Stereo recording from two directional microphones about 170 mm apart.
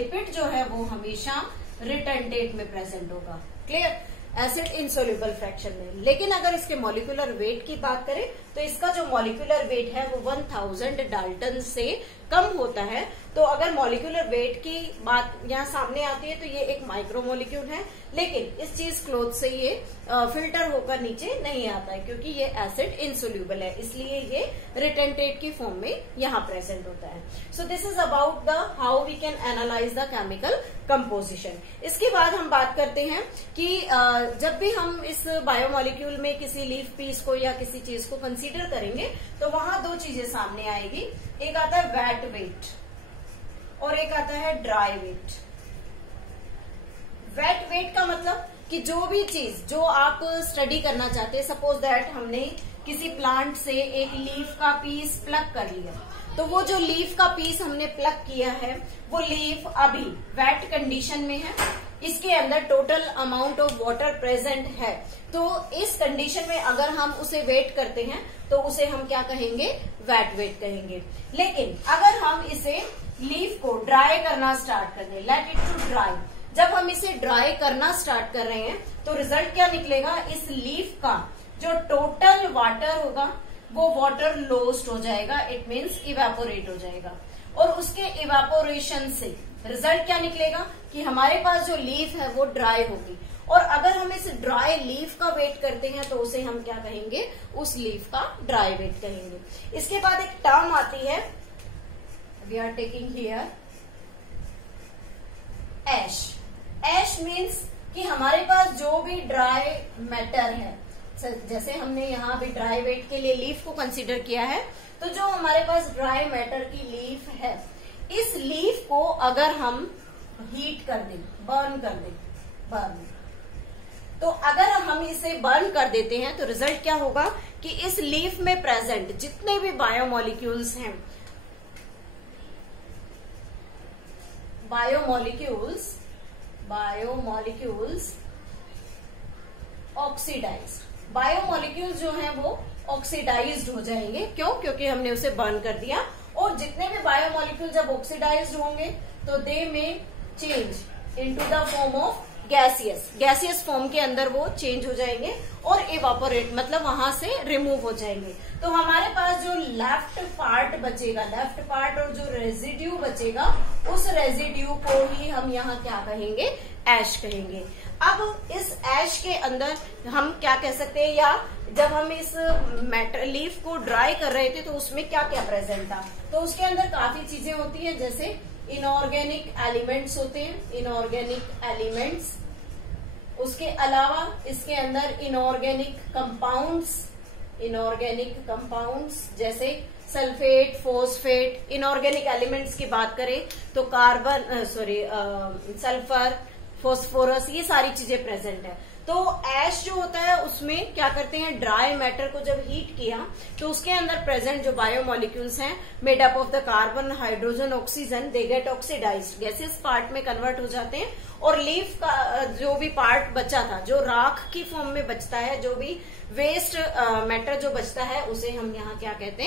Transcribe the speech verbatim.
Lipid जो है वो हमेशा रिटर्न डेट में प्रेजेंट होगा। क्लियर? एसिड इनसोल्यूबल फ्रैक्शन में। लेकिन अगर इसके मॉलिक्यूलर वेट की बात करें तो इसका जो मॉलिक्यूलर वेट है वो वन थाउजेंड डाल्टन से कम होता है। तो अगर मॉलिक्यूलर वेट की बात यहाँ सामने आती है तो ये एक माइक्रोमोलिक्यूल है, लेकिन इस चीज क्लोथ से ये फिल्टर होकर नीचे नहीं आता है क्योंकि ये एसिड इनसोल्यूबल है, इसलिए ये रिटेंटेट की फॉर्म में यहाँ प्रेजेंट होता है। So this is about the how we can analyse the chemical composition. इसके बाद हम बात करते हैं कि जब भी हम इस बायोमोलिक्यूल में किसी लीफ पीस को या किसी चीज को कंसीडर करेंगे तो वहां दो चीजें सामने आएगी। एक आता है वेट वेट और एक आता है ड्राई वेट। वेट वेट का मतलब कि जो भी चीज जो आप स्टडी करना चाहते हैं, सपोज दैट हमने किसी प्लांट से एक लीफ का पीस प्लक कर लिया, तो वो जो लीफ का पीस हमने प्लक किया है वो लीफ अभी वेट कंडीशन में है, इसके अंदर total amount of water present है। तो इस कंडीशन में अगर हम उसे वेट करते हैं तो उसे हम क्या कहेंगे? वेट वेट कहेंगे। लेकिन अगर हम इसे लीफ को ड्राई करना स्टार्ट कर दें, लेट इट टू ड्राई, जब हम इसे ड्राई करना स्टार्ट कर रहे हैं तो रिजल्ट क्या निकलेगा? इस लीफ का जो टोटल वाटर होगा वो वाटर लॉस्ट हो जाएगा, इट मीन्स इवेपोरेट हो जाएगा। और उसके इवेपोरेशन से रिजल्ट क्या निकलेगा कि हमारे पास जो लीफ है वो ड्राई होगी। और अगर हम इस ड्राई लीफ का वेट करते हैं तो उसे हम क्या कहेंगे? उस लीफ का ड्राई वेट कहेंगे। इसके बाद एक टर्म आती है, we are taking here ash. Ash means कि हमारे पास जो भी ड्राई मैटर है, जैसे हमने यहाँ भी ड्राई वेट के लिए लीफ को कंसीडर किया है, तो जो हमारे पास ड्राई मैटर की लीफ है, इस लीफ को अगर हम हीट कर दें, बर्न कर दें, बर्न, तो अगर हम इसे बर्न कर देते हैं तो रिजल्ट क्या होगा कि इस लीफ में प्रेजेंट जितने भी बायोमोलिक्यूल्स हैं, बायोमोलिक्यूल्स बायोमोलिक्यूल्स ऑक्सीडाइज, बायोमोलिक्यूल्स जो हैं वो ऑक्सीडाइज्ड हो जाएंगे। क्यों? क्योंकि हमने उसे बर्न कर दिया। और जितने भी बायोमोलिक्यूल जब ऑक्सीडाइज्ड होंगे तो दे में change into the form of gaseous, gaseous form के अंदर वो चेंज हो जाएंगे और इवापोरेट मतलब वहां से रिमूव हो जाएंगे। तो हमारे पास जो लेफ्ट पार्ट बचेगा, लेफ्ट पार्ट और जो रेजिड्यू बचेगा, उस रेजिड्यू को ही हम यहाँ क्या कहेंगे? ऐश कहेंगे। अब इस ऐश के अंदर हम क्या कह सकते हैं, या जब हम इस मैटर लीफ को ड्राई कर रहे थे तो उसमें क्या क्या प्रेजेंट था? तो उसके अंदर काफी चीजें होती है, जैसे इनऑर्गेनिक एलिमेंट्स होते हैं, इनऑर्गेनिक एलिमेंट्स। उसके अलावा इसके अंदर इनऑर्गेनिक कंपाउंड्स, इनऑर्गेनिक कंपाउंड्स जैसे सल्फेट, फोस्फेट। इनऑर्गेनिक एलिमेंट्स की बात करें तो कार्बन, सॉरी सल्फर, फॉस्फोरस, ये सारी चीजें प्रेजेंट है। तो ऐश जो होता है उसमें क्या करते हैं, ड्राई मैटर को जब हीट किया तो उसके अंदर प्रेजेंट जो बायोमोलिक्यूल्स हैं made up of the carbon, hydrogen, oxygen, they get oxidised, gases part में कन्वर्ट हो जाते हैं। और लीफ का जो भी पार्ट बचा था, जो राख की फॉर्म में बचता है, जो भी वेस्ट मैटर जो बचता है, उसे हम यहाँ क्या कहते हैं?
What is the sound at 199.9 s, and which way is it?
A woman's voice, 10° left (ahead or behind).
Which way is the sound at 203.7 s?
10° left (ahead or behind).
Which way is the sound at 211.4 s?
Centre (ahead or behind).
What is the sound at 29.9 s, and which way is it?
A woman's voice, 15° left (ahead or behind).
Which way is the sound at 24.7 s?
20° left (ahead or behind).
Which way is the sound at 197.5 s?
10° left (ahead or behind).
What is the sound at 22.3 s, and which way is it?
A woman's voice, 10° left (ahead or behind).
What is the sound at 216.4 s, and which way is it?
A woman's voice, centre (ahead or behind).